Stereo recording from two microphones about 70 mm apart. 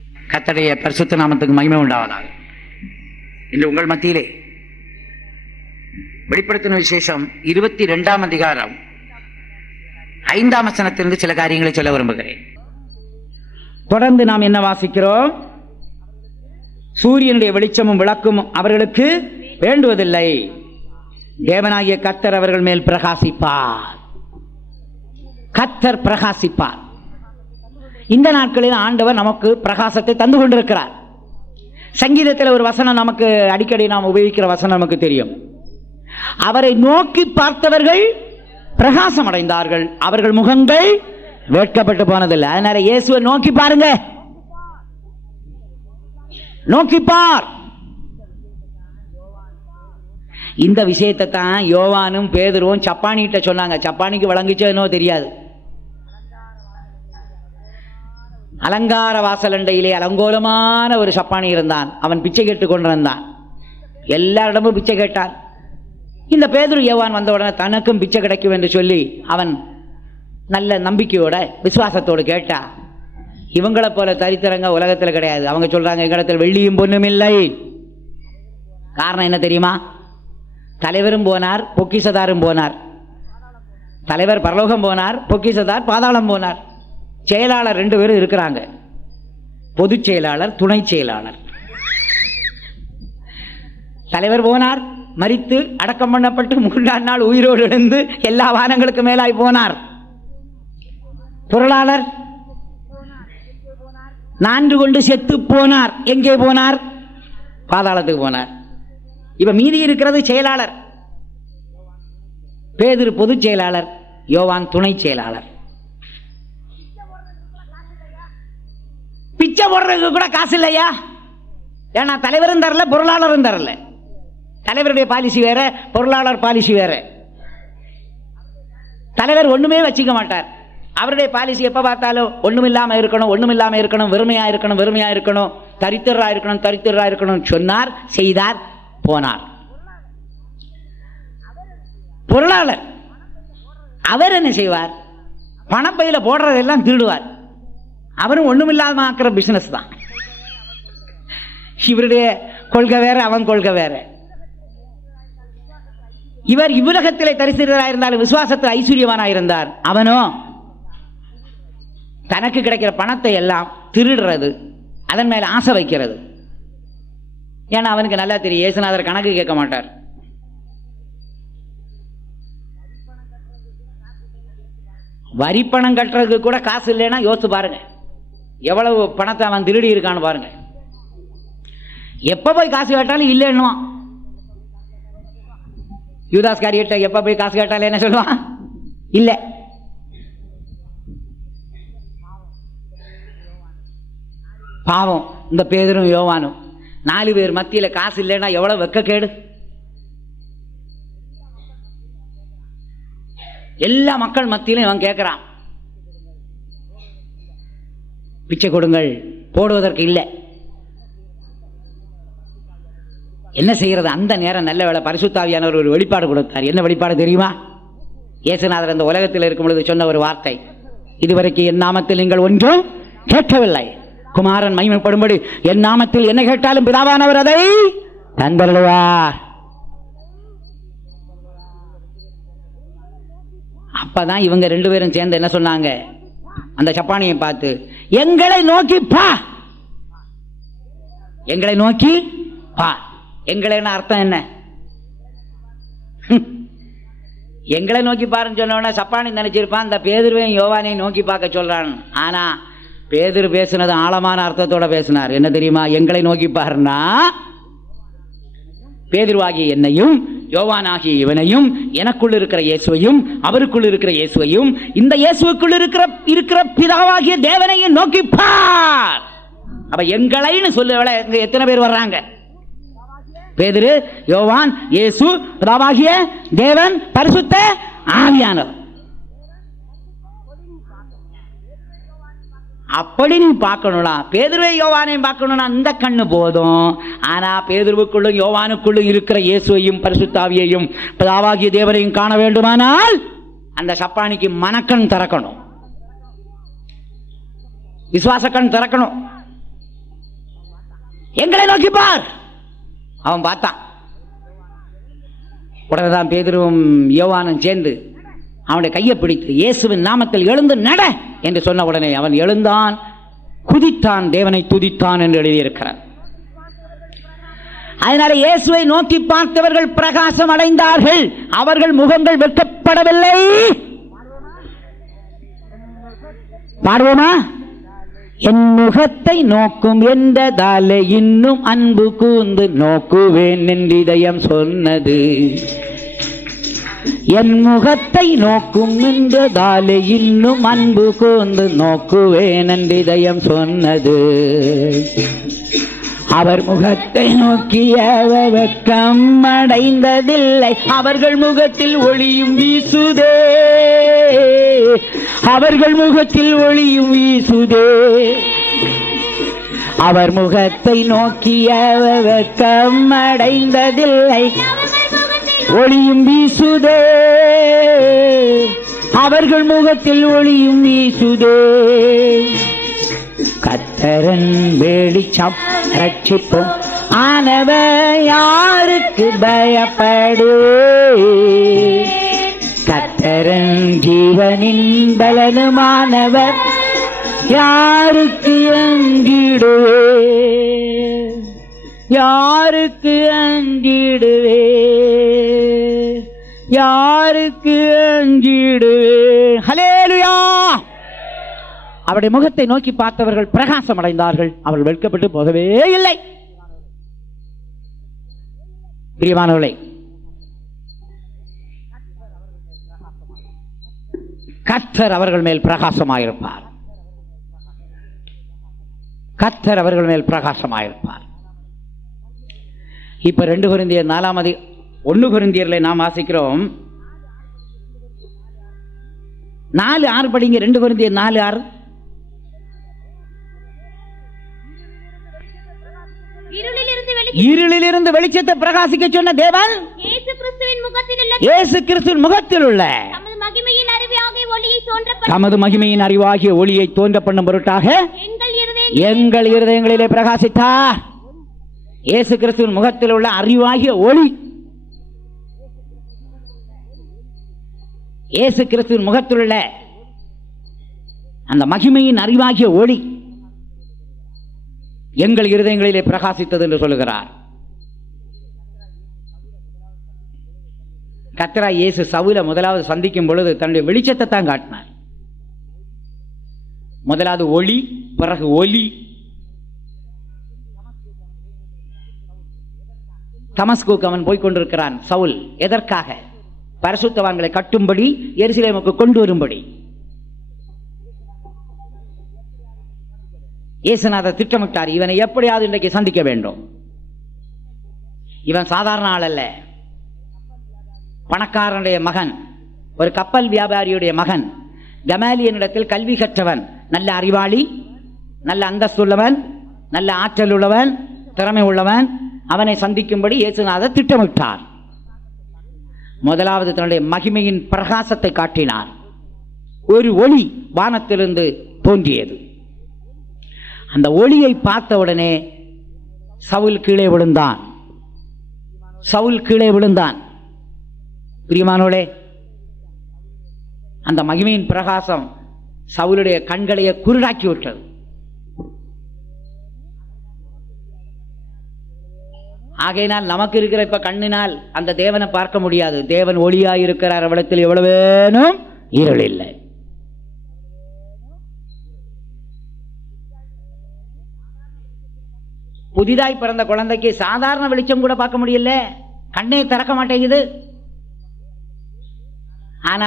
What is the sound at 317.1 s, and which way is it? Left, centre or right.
A man's voice, left.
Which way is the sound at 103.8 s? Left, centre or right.
Left.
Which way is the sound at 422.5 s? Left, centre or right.
Left.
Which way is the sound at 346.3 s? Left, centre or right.
Left.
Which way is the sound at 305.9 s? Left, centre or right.
Left.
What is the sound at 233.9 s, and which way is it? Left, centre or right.
Speech, left.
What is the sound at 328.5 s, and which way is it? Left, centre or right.
A man's voice, left.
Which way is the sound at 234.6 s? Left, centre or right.
Left.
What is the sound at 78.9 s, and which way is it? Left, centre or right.
A man's voice, left.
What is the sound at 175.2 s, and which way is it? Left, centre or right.
A man's voice, left.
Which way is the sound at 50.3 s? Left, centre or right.
Left.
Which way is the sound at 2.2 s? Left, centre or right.
Centre.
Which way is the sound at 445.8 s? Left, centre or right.
Left.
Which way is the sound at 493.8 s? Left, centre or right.
Left.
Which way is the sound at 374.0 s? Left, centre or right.
Left.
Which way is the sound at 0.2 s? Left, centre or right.
Centre.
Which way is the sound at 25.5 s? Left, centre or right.
Left.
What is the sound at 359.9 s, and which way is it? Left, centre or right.
Speech, left.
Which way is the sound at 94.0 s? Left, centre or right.
Left.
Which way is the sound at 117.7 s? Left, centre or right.
Left.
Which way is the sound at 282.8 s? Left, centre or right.
Left.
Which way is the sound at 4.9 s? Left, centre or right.
Right.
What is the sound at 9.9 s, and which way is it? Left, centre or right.
Speech, centre.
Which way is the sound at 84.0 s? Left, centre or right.
Left.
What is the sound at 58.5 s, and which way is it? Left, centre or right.
Speech, left.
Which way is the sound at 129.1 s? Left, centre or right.
Left.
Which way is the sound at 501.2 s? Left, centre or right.
Left.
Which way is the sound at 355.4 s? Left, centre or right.
Left.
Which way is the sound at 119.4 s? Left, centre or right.
Left.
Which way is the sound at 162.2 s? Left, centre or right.
Left.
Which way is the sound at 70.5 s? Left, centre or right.
Left.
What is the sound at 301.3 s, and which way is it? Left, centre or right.
A man's voice, left.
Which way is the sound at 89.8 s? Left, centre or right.
Left.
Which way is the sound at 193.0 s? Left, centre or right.
Left.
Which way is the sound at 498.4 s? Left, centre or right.
Left.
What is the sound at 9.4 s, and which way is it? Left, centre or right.
Radio, centre.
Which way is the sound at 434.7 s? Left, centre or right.
Left.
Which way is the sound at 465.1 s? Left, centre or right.
Left.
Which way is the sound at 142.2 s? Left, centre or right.
Left.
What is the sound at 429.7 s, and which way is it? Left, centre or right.
A man's voice, left.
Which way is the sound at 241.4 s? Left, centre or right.
Left.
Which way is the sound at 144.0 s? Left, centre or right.
Left.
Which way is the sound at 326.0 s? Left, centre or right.
Left.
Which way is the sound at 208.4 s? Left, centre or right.
Left.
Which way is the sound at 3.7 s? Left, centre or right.
Right.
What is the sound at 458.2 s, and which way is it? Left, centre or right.
A man's voice, left.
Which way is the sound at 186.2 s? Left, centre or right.
Left.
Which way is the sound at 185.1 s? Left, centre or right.
Left.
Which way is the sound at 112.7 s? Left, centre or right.
Left.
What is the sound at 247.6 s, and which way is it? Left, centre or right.
A man's voice, left.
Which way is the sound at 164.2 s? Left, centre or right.
Left.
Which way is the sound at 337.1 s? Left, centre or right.
Left.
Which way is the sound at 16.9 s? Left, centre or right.
Left.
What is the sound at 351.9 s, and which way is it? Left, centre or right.
Music, left.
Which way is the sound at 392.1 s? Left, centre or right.
Left.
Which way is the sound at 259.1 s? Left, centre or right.
Left.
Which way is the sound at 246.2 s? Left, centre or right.
Left.